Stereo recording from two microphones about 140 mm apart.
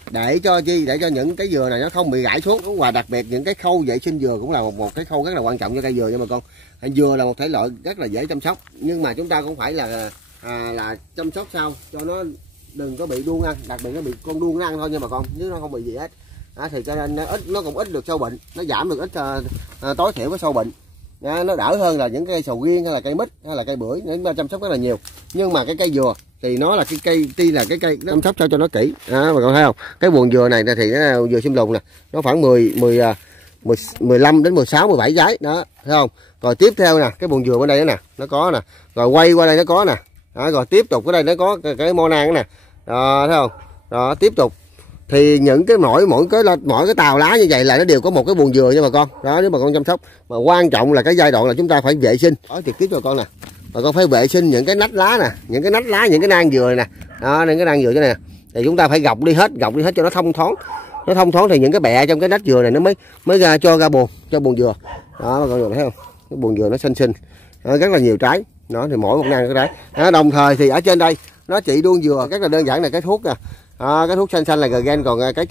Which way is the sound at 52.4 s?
65° left (ahead or behind).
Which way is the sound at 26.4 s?
65° right (ahead or behind).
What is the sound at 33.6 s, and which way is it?
Speech, 25° left (ahead or behind).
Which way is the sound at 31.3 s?
Centre (ahead or behind).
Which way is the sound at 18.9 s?
20° right (ahead or behind).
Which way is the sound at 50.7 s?
15° left (ahead or behind).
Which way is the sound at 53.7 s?
40° left (ahead or behind).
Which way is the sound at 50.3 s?
5° right (ahead or behind).